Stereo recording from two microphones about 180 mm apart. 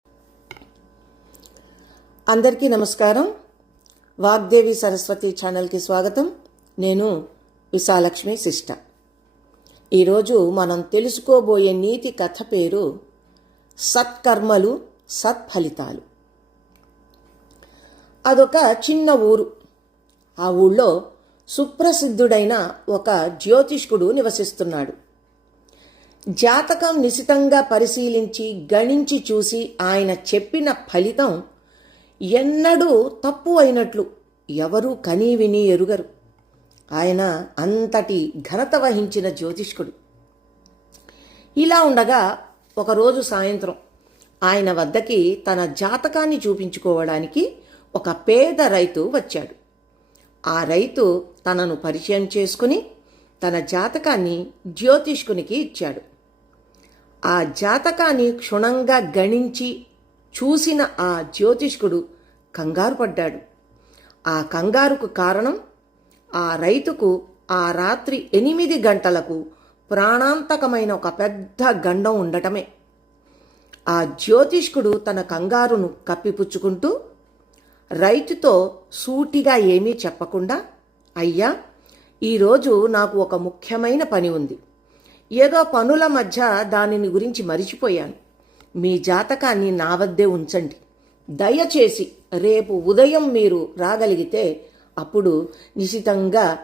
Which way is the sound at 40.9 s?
25° left (ahead or behind).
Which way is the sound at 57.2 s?
20° left (ahead or behind).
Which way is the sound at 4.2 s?
25° left (ahead or behind).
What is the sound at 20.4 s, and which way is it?
A woman's voice, 25° left (ahead or behind).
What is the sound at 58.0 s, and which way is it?
A woman's voice, 20° left (ahead or behind).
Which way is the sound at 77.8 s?
20° left (ahead or behind).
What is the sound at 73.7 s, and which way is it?
A woman's voice, 20° left (ahead or behind).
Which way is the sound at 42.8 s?
25° left (ahead or behind).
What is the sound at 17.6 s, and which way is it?
A woman's voice, 25° left (ahead or behind).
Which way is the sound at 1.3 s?
25° left (ahead or behind).